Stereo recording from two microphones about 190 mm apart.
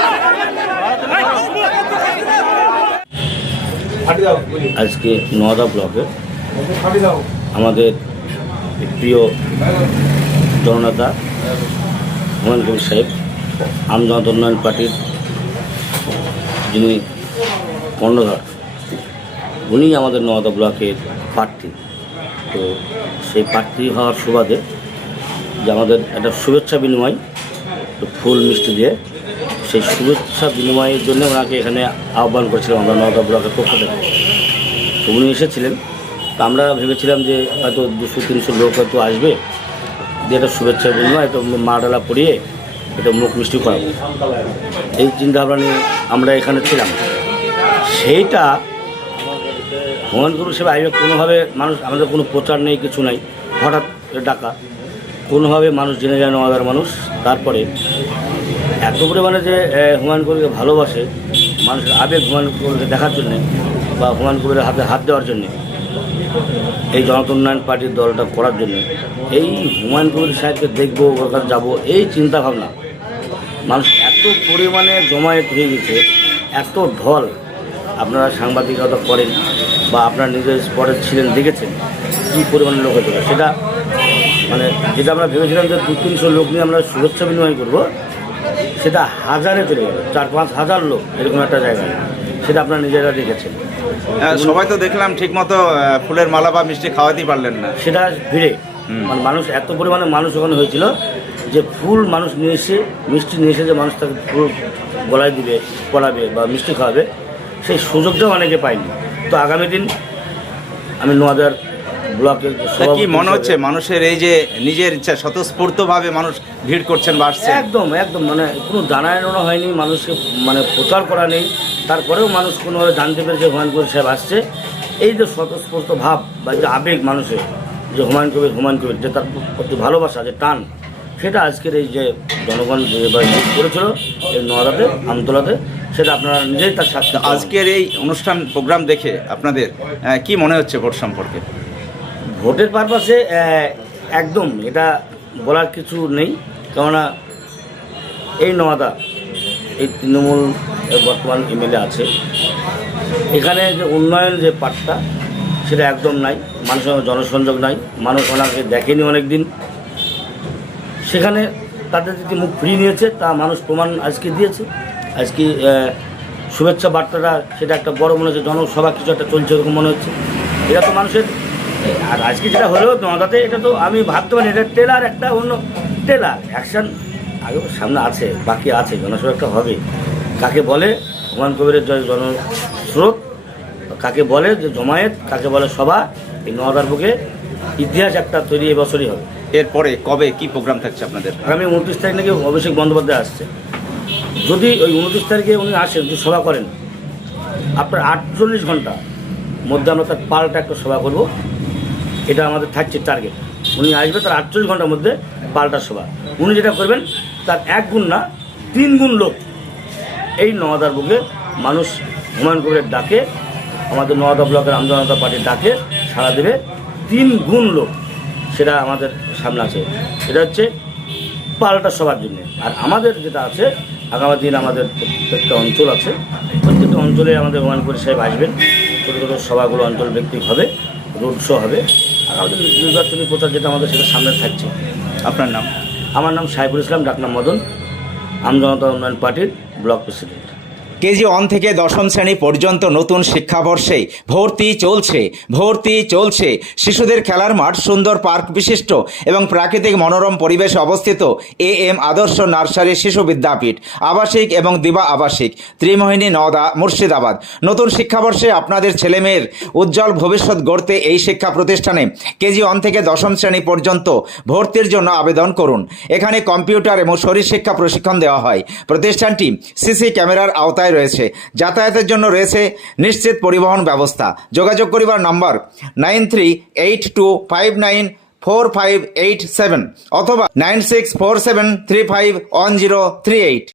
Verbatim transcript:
আজকে নওদা ব্লকে আমাদের প্রিয় জননেতা হুমায়ুন কবির সাহেব আম জনতা উন্নয়ন পার্টির যিনি কর্ণধার, উনি আমাদের নওদা ব্লকের প্রার্থী। তো সেই প্রার্থী হওয়ার সুবাদে যে আমাদের একটা শুভেচ্ছা বিনিময় ফুল মিষ্টি দিয়ে সেই শুভেচ্ছা বিনিময়ের জন্য ওনাকে এখানে আহ্বান করেছিলাম আমরা নওদা ব্লকের পক্ষ থেকে। তো উনি এসেছিলেন, তো আমরা ভেবেছিলাম যে হয়তো দুশো তিনশো লোক হয়তো আসবে, দিয়ে একটা শুভেচ্ছা বিনিময় একটু মা ডালা পরিয়ে এটা মুখ মিষ্টি করাবো, এই চিন্তাভাবনা নিয়ে আমরা এখানে ছিলাম। সেইটা হুমায়ুন কবির সাহেব আইবে কোনোভাবে মানুষ, আমাদের কোনো প্রচার নেই, কিছু নাই, হঠাৎ ডাকা, কোনোভাবে মানুষ জেনে যায় নওদার মানুষ। তারপরে এত পরিমাণে যে হুমায়ুন কবিরকে ভালোবাসে মানুষের আবেগ, হুমায়ুন কবিরকে দেখার জন্যে বা হুমায়ুন কবিরের হাতে হাত দেওয়ার জন্যে, এই জনতা উন্নয়ন পার্টির দলটা করার জন্য, এই হুমায়ুন কবির সাহেবকে দেখবো, ওর কাছে যাবো, এই চিন্তাভাবনা মানুষ এত পরিমাণে জমায়েত হয়ে গেছে, এত ঢল। আপনারা সাংবাদিকতা করেন বা আপনারা নিজের স্পটে ছিলেন, দেখেছেন কী পরিমাণে লোক হয়েছিল। সেটা মানে যেটা আমরা ভেবেছিলাম যে দু তিনশো লোক নিয়ে আমরা শুভেচ্ছা বিনিময় করবো, সেটা হাজারে চলে গেল, চার পাঁচ হাজার লোক এরকম একটা জায়গায়। সেটা আপনারা নিজেরা দেখেছেন। সবাই তো দেখলাম ঠিকমতো ফুলের মালা বা মিষ্টি খাওয়াতেই পারলেন না, সেটা ভিড়ে মানে মানুষ এত পরিমাণে মানুষ ওখানে হয়েছিল যে ফুল মানুষ নিয়ে এসে, মিষ্টি নিয়ে এসে যে মানুষ তাকে ফুল গলায় দিবে, পড়াবে বা মিষ্টি খাওয়াবে, সেই সুযোগটাও অনেকে পায়নি। তো আগামী দিন আমি নওদার ব্লকের কি মনে হচ্ছে মানুষের এই যে নিজের ইচ্ছা স্বতঃস্ফূর্তভাবে মানুষ ভিড় করছেন বা আসছে, একদম একদম মানে কোনো জানানো হয়নি, মানুষকে মানে প্রচার করা নেই, তারপরেও মানুষ কোনোভাবে জানতে পেরেছে হুমায়ুন কবির সাহেব আসছে। এই যে স্বতঃস্ফূর্ত ভাব বা যে আবেগ মানুষের, যে হুমায়ুন কবির হুমায়ুন কবির যে তার প্রতি ভালোবাসা, যে টান, সেটা আজকের এই যে জনগণ যেভাবে করেছিল এই নওদাতে, আমতলাতে, সেটা আপনারা নিজেই তার সাথে। আজকের এই অনুষ্ঠান প্রোগ্রাম দেখে আপনাদের কি মনে হচ্ছে ভোট সম্পর্কে? ভোটের পারপাসে একদম এটা বলার কিছু নেই, কেননা এই নওদা, এই তৃণমূল বর্তমান এমএলএ আছে, এখানে যে উন্নয়ন যে পার্টটা সেটা একদম নাই, মানুষের জনসংযোগ নাই, মানুষ ওনাকে দেখেনি অনেক দিন। সেখানে তাদের যদি মুখ ফিরিয়ে নিয়েছে তা মানুষ প্রমাণ আজকে দিয়েছে। আজকে শুভেচ্ছা বার্তাটা সেটা একটা বড় মনে হচ্ছে, জনসভা কিছু একটা চলছে এরকম মনে হচ্ছে। এটা তো মানুষের, আর আজকে যেটা হলো নওদাতে, এটা তো আমি ভাবতে পারি এটা ট্রেলার, একটা অন্য ট্রেলার অ্যাকশান আগে সামনে আছে, বাকি আছে, জনসভা একটা হবে। কাকে বলে হুমায়ুন কবিরের জনস্রোত, কাকে বলে যে জমায়েত, কাকে বলে সভা, এই নওদার বুকে ইতিহাস একটা তৈরি এবছরই হবে। এরপরে কবে কি প্রোগ্রাম থাকছে আপনাদের? আগামী উনত্রিশ তারিখ নাকি অভিষেক বন্দ্যোপাধ্যায় আসছে। যদি ওই উনত্রিশ তারিখে উনি আসেন, যদি সভা করেন, আপনার আটচল্লিশ ঘন্টা মধ্যে আমরা তার পাল্টা একটা সভা করব, এটা আমাদের থাকছে টার্গেট। উনি আসবে তার আটচল্লিশ ঘন্টার মধ্যে পাল্টা সভা, উনি যেটা করবেন তার এক গুণ না তিন গুণ লোক এই নওদার বুকে মানুষ হুমায়ুন কবিরের ডাকে, আমাদের নওদা ব্লকের আম জনতা পার্টির ডাকে সাড়া দেবে তিন গুণ লোক, সেটা আমাদের সামনে আছে। এটা হচ্ছে পাল্টা সবার জন্য। আর আমাদের যেটা আছে আগামী দিন, আমাদের প্রত্যেকটা অঞ্চল আছে, প্রত্যেকটা অঞ্চলে আমাদের হুমায়ুন কবির সাহেব আসবেন, ছোটো ছোটো সভাগুলো অঞ্চল ভিত্তিক হবে, রোড শো হবে। আমাদের নির্বাচনী প্রচার যেটা আমাদের সেটা সামনে থাকছে। আপনার নাম? আমার নাম সাইফুল ইসলাম, ডাকনাম মদন, আম জনতা উন্নয়ন পার্টির ব্লক প্রেসিডেন্ট। কেজি ওয়ান থেকে দশম শ্রেণী পর্যন্ত নতুন শিক্ষাবর্ষে ভর্তি চলছে ভর্তি চলছে শিশুদের খেলার মাঠ, সুন্দর পার্ক বিশিষ্ট এবং প্রাকৃতিক মনোরম পরিবেশে অবস্থিত এ এম আদর্শ নার্সারি শিশু বিদ্যাপীঠ, আবাসিক এবং দিবা আবাসিক, ত্রিমোহিনী, নওদা, মুর্শিদাবাদ। নতুন শিক্ষাবর্ষে আপনাদের ছেলেমেয়ের উজ্জ্বল ভবিষ্যৎ গড়তে এই শিক্ষা প্রতিষ্ঠানে কেজি ওয়ান থেকে দশম শ্রেণী পর্যন্ত ভর্তির জন্য আবেদন করুন। এখানে কম্পিউটার এবং শরীরশিক্ষা প্রশিক্ষণ দেওয়া হয়। প্রতিষ্ঠানটি সিসি ক্যামেরার আওতায় রয়েছে। যাতায়াতের জন্য রয়েছে নিশ্চিত পরিবহন ব্যবস্থা। যোগাযোগ করিবার নম্বর nine three eight two five nine four five eight seven অথবা nine six four seven three five one zero three eight.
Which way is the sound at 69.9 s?
10° left (ahead or behind).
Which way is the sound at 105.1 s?
10° left (ahead or behind).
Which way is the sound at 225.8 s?
5° left (ahead or behind).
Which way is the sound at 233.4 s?
5° left (ahead or behind).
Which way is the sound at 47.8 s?
Centre (ahead or behind).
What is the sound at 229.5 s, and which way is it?
A man's voice, 5° left (ahead or behind).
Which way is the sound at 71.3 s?
5° left (ahead or behind).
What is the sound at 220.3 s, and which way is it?
Speech, 5° left (ahead or behind).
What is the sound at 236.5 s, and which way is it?
A man's voice, 5° left (ahead or behind).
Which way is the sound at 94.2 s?
Centre (ahead or behind).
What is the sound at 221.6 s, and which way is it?
A man's voice, 5° left (ahead or behind).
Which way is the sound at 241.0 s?
40° right (ahead or behind).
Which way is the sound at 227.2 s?
5° left (ahead or behind).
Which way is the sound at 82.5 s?
10° left (ahead or behind).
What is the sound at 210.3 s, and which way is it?
A man's voice, 5° left (ahead or behind).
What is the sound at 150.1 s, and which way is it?
A man's voice, 10° left (ahead or behind).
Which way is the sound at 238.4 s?
5° left (ahead or behind).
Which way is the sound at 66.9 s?
5° left (ahead or behind).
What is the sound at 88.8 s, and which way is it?
Speech, 10° left (ahead or behind).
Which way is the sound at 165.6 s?
Centre (ahead or behind).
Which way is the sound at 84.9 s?
10° left (ahead or behind).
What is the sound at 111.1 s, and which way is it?
A man's voice, 5° left (ahead or behind).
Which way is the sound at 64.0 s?
Centre (ahead or behind).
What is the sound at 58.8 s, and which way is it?
Speech, 10° left (ahead or behind).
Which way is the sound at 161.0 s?
10° left (ahead or behind).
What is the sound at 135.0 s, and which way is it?
Speech, 5° left (ahead or behind).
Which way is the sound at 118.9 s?
5° left (ahead or behind).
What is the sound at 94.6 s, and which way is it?
A man's voice, centre (ahead or behind).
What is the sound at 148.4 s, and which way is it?
A man's voice, 5° left (ahead or behind).